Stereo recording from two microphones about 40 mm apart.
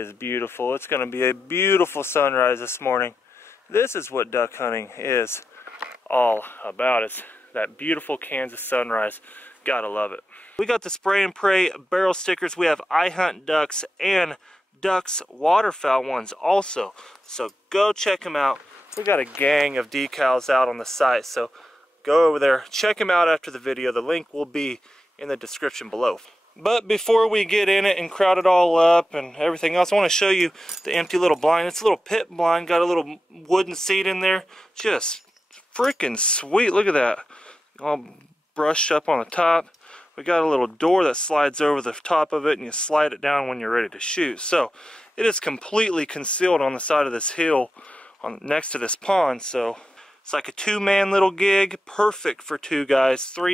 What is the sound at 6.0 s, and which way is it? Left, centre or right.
Speech, left.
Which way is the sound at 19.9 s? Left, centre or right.
Centre.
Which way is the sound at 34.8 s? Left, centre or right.
Left.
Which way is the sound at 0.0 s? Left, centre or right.
Left.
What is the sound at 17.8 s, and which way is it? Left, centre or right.
Speech, centre.